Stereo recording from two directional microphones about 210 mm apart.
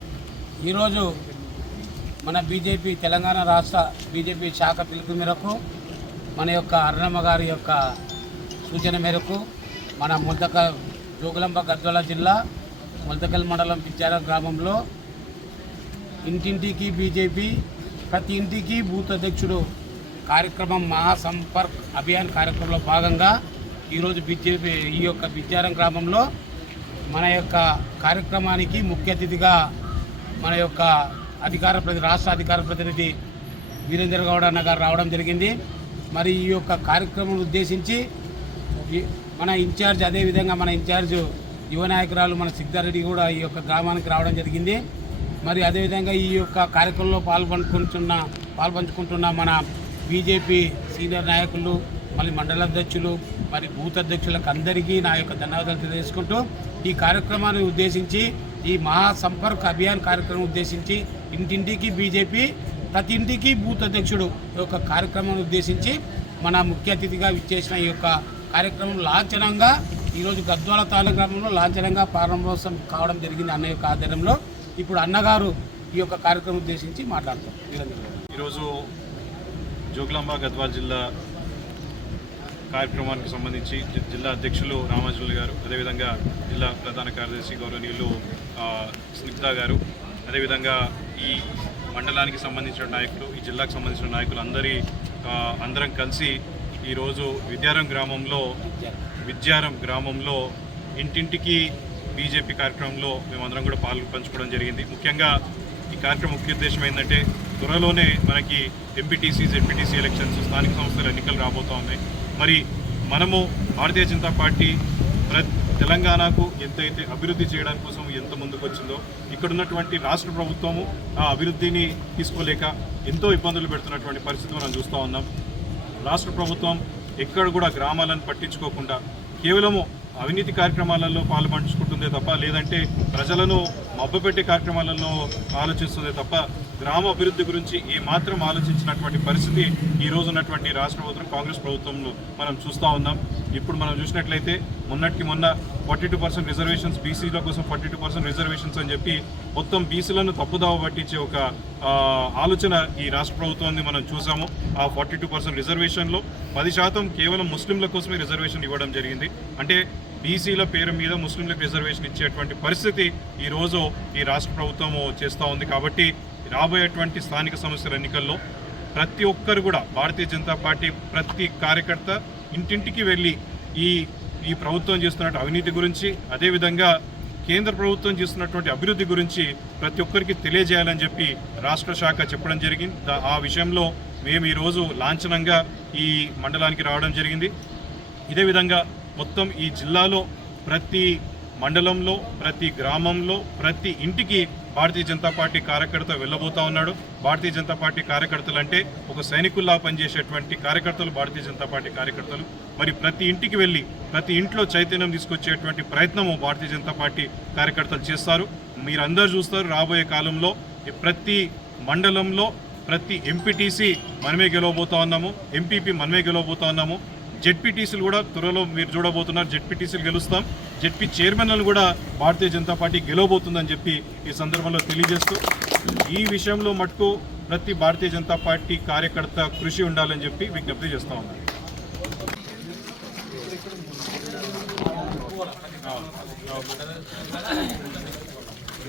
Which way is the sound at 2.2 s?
20° right (ahead or behind).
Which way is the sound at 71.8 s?
15° right (ahead or behind).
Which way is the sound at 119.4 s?
5° right (ahead or behind).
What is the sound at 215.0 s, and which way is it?
A man's voice, centre (ahead or behind).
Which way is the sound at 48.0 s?
15° right (ahead or behind).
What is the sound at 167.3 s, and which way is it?
A man's voice, centre (ahead or behind).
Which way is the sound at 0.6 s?
15° right (ahead or behind).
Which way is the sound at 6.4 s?
20° right (ahead or behind).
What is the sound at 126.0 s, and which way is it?
Speech, 5° right (ahead or behind).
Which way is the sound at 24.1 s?
15° right (ahead or behind).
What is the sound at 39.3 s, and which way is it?
A man's voice, 15° right (ahead or behind).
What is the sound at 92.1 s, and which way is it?
Speech, centre (ahead or behind).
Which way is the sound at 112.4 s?
5° right (ahead or behind).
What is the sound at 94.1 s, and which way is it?
Speech, 5° right (ahead or behind).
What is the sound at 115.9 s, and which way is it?
Speech, 5° right (ahead or behind).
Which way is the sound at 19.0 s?
20° right (ahead or behind).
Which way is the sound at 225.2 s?
50° right (ahead or behind).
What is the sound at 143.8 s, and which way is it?
Speech, 5° right (ahead or behind).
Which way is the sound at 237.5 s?
5° right (ahead or behind).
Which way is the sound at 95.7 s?
Centre (ahead or behind).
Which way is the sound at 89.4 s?
Centre (ahead or behind).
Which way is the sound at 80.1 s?
Centre (ahead or behind).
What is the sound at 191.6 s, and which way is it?
A man's voice, 5° right (ahead or behind).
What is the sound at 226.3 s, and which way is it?
A man's voice, 5° right (ahead or behind).